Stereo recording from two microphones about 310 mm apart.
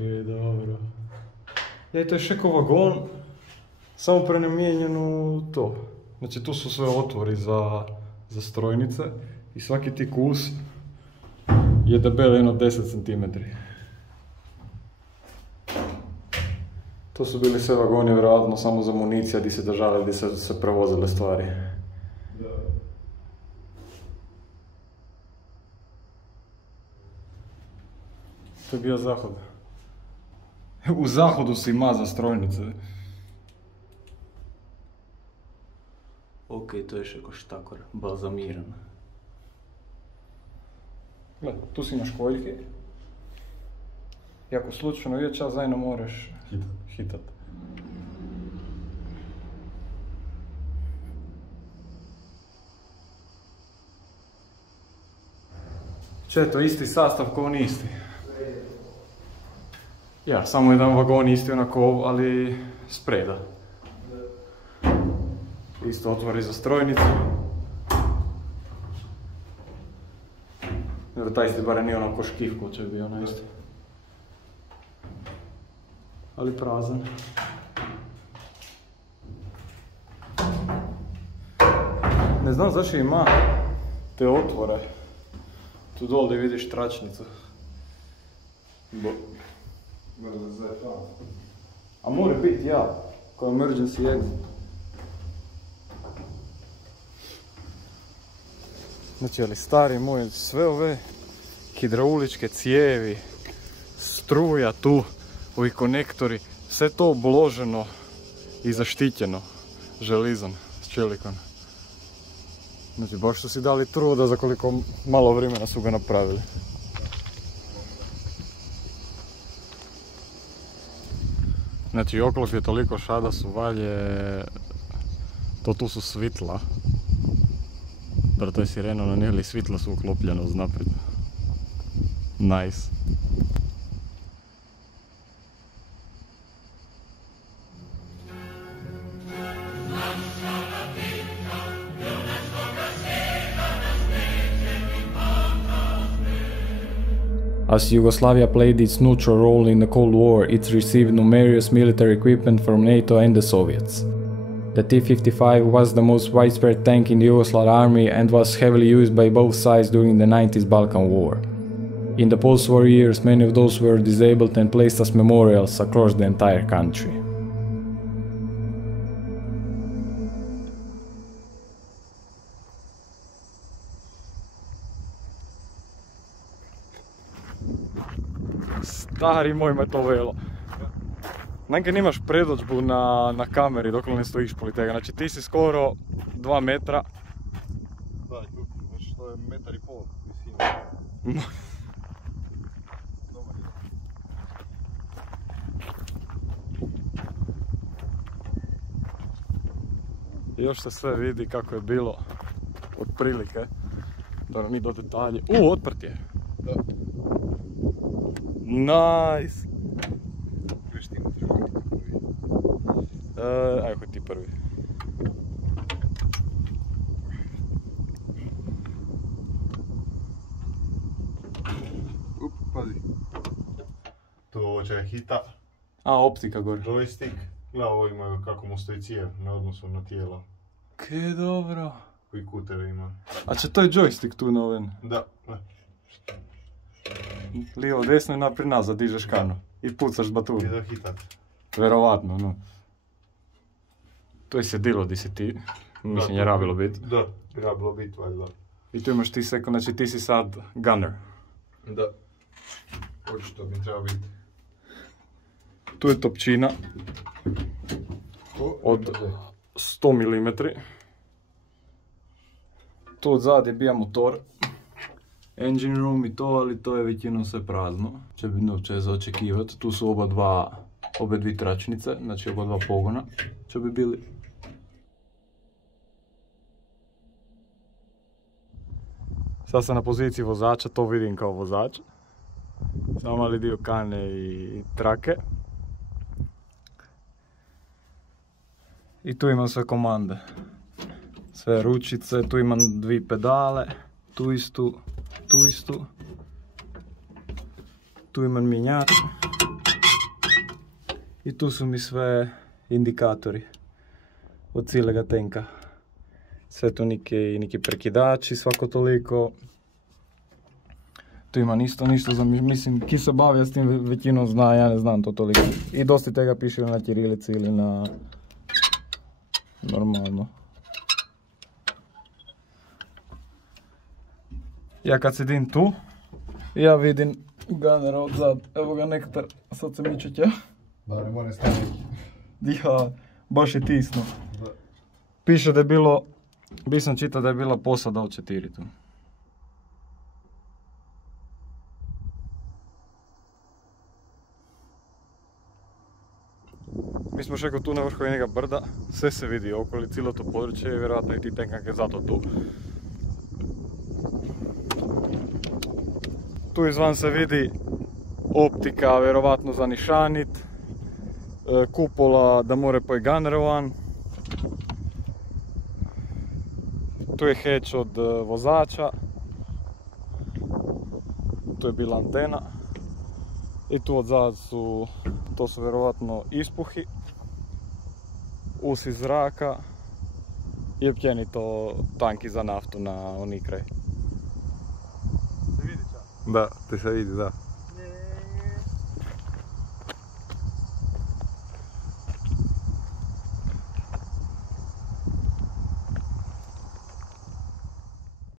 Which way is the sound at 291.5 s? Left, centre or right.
Centre.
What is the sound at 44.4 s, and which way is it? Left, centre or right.
A man's voice, centre.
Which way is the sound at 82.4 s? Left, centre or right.
Centre.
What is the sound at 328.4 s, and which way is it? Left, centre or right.
Speech, centre.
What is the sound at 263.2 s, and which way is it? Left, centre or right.
Speech, centre.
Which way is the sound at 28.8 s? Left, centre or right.
Centre.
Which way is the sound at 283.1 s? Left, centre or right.
Centre.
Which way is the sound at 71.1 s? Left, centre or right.
Centre.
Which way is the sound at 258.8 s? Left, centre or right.
Centre.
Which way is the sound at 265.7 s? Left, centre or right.
Centre.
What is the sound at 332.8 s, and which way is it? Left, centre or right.
Speech, centre.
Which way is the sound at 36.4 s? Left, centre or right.
Centre.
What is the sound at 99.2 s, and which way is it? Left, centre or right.
Speech, centre.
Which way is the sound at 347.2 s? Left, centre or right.
Centre.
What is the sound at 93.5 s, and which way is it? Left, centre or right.
Speech, centre.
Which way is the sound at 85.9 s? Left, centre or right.
Centre.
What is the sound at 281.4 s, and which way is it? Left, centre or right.
Speech, centre.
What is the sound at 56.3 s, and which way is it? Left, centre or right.
Speech, centre.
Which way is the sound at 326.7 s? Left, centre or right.
Centre.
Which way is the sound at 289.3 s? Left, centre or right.
Centre.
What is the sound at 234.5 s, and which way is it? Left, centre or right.
Speech, centre.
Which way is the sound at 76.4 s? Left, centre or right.
Centre.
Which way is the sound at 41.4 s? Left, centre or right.
Centre.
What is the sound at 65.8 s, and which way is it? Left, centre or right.
Speech, centre.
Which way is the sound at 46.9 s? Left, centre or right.
Centre.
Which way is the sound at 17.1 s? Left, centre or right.
Centre.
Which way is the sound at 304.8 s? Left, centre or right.
Centre.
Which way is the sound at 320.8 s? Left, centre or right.
Right.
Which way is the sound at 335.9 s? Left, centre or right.
Centre.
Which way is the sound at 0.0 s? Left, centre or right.
Centre.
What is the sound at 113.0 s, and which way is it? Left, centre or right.
Speech, centre.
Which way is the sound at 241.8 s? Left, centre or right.
Centre.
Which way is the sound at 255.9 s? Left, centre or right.
Centre.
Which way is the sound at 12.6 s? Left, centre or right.
Centre.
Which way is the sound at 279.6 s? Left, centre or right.
Centre.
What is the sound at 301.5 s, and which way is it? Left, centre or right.
Speech, centre.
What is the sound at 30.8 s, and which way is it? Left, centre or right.
A man's voice, centre.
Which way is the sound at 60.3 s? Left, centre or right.
Centre.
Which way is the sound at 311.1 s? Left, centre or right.
Centre.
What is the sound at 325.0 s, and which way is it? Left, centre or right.
Speech, centre.